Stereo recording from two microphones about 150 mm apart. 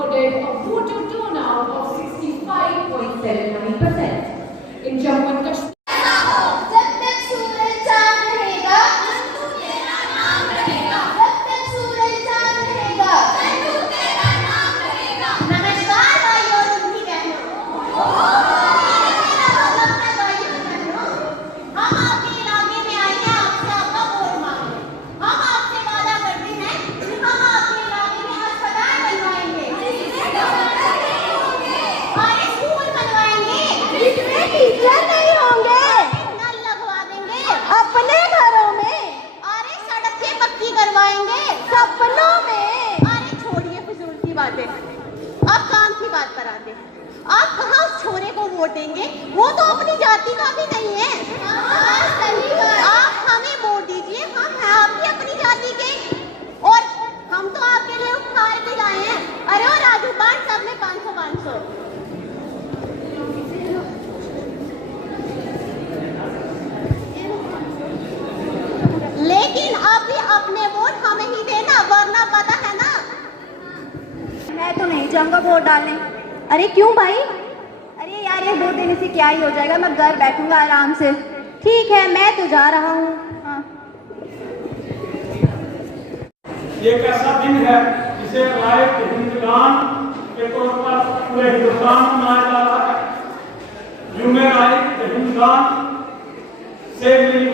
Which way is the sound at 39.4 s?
20° left (ahead or behind).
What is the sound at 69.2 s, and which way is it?
Children playing, 25° left (ahead or behind).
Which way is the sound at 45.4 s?
25° left (ahead or behind).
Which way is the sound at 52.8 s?
25° left (ahead or behind).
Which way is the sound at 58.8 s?
25° left (ahead or behind).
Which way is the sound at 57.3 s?
25° left (ahead or behind).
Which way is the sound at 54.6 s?
20° left (ahead or behind).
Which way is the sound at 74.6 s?
25° left (ahead or behind).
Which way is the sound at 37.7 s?
20° left (ahead or behind).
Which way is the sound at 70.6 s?
25° left (ahead or behind).